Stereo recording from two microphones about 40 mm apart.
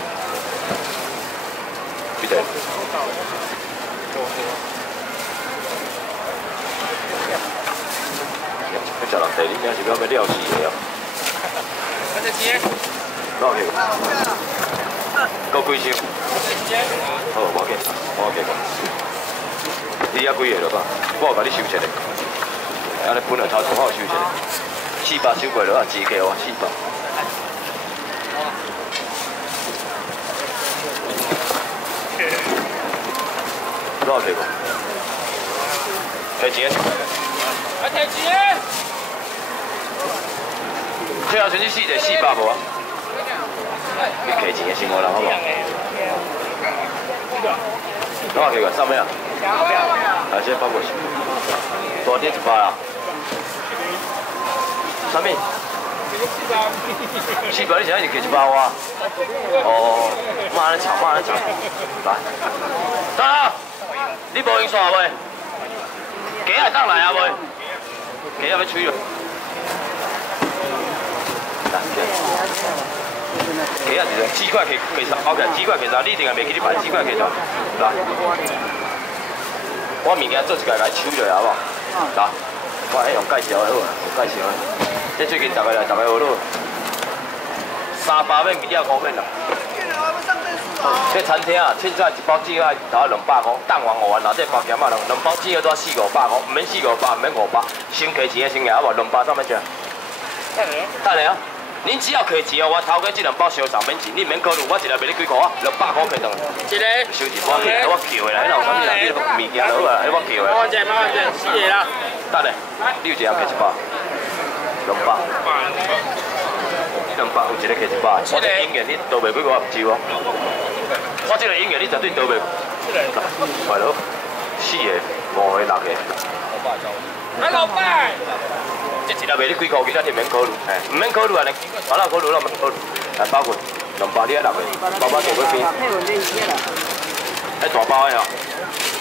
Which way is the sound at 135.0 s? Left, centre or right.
Centre.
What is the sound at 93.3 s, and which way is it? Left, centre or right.
Speech, left.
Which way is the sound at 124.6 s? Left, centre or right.
Left.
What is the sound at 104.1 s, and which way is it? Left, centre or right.
Speech, left.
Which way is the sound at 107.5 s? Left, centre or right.
Left.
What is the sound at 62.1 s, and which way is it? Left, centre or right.
Speech, left.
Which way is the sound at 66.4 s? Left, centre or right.
Left.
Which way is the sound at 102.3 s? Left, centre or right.
Left.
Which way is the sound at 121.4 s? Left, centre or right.
Left.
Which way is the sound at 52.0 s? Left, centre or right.
Left.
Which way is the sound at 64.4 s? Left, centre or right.
Left.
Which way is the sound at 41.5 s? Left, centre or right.
Left.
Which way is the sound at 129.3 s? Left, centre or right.
Left.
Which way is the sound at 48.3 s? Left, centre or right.
Left.